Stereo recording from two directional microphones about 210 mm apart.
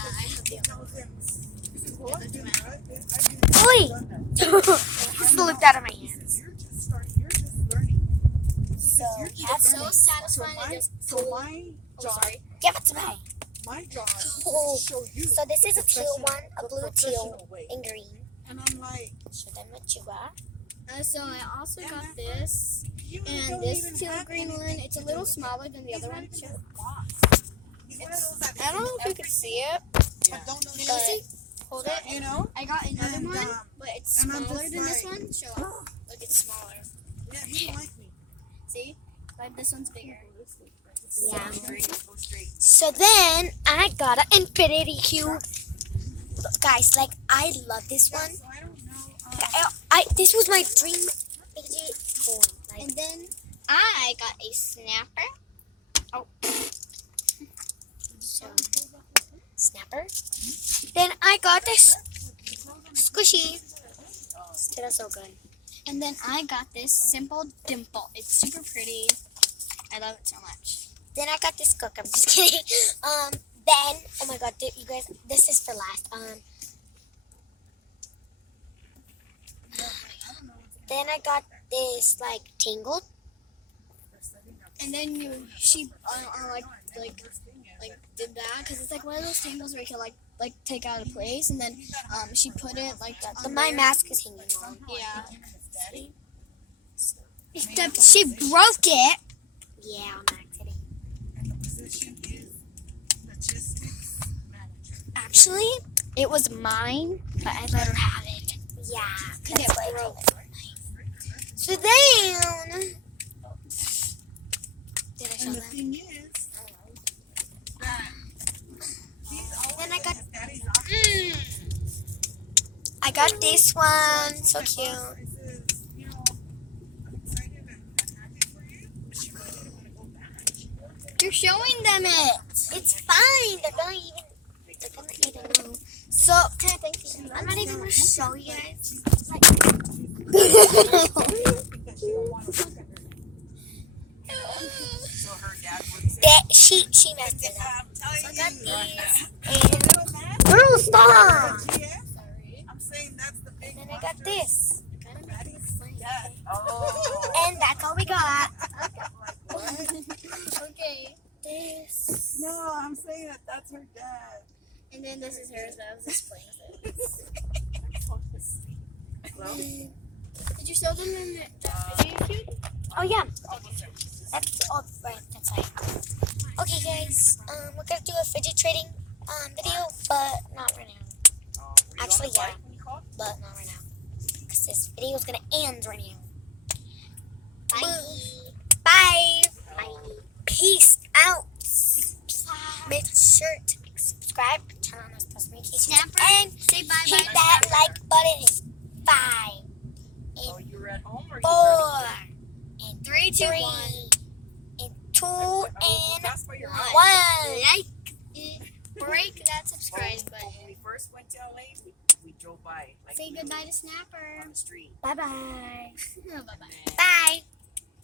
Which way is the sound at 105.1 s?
25° left (ahead or behind).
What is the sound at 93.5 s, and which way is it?
Speech, 15° left (ahead or behind).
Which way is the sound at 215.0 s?
10° right (ahead or behind).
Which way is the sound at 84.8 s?
40° left (ahead or behind).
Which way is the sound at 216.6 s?
Centre (ahead or behind).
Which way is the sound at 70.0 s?
30° left (ahead or behind).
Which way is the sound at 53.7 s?
30° left (ahead or behind).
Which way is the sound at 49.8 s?
Centre (ahead or behind).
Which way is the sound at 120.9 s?
15° right (ahead or behind).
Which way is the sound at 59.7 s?
10° right (ahead or behind).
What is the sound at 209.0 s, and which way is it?
Speech, 30° left (ahead or behind).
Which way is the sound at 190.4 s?
10° right (ahead or behind).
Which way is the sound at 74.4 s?
Centre (ahead or behind).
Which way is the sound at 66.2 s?
20° left (ahead or behind).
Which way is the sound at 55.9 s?
25° left (ahead or behind).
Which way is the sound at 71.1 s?
5° left (ahead or behind).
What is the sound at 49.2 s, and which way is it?
Chicken, 15° left (ahead or behind).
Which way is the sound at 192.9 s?
5° right (ahead or behind).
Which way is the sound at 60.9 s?
Centre (ahead or behind).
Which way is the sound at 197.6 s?
10° left (ahead or behind).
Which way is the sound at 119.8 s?
10° left (ahead or behind).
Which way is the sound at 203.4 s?
40° left (ahead or behind).